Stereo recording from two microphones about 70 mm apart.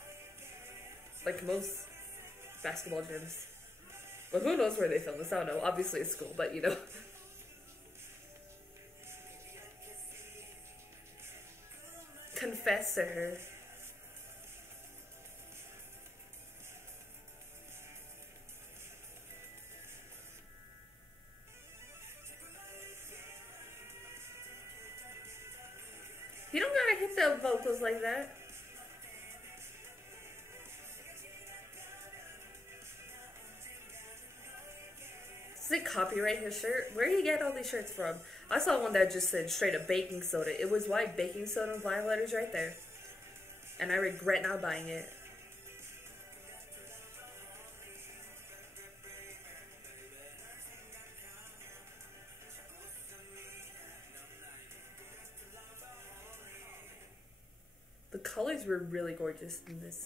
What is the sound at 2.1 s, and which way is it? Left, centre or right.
Music, right.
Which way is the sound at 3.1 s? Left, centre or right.
Right.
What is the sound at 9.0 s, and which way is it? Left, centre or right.
Music, right.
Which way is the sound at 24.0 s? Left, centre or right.
Right.